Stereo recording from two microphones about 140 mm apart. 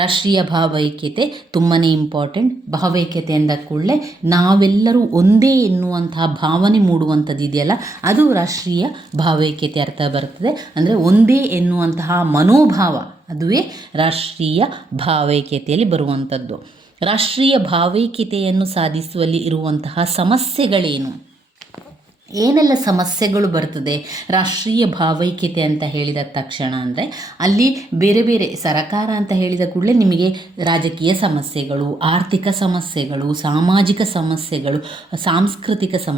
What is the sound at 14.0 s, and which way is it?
Speech, 45° right (ahead or behind).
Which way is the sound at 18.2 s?
45° right (ahead or behind).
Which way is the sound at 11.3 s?
15° right (ahead or behind).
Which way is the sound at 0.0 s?
35° right (ahead or behind).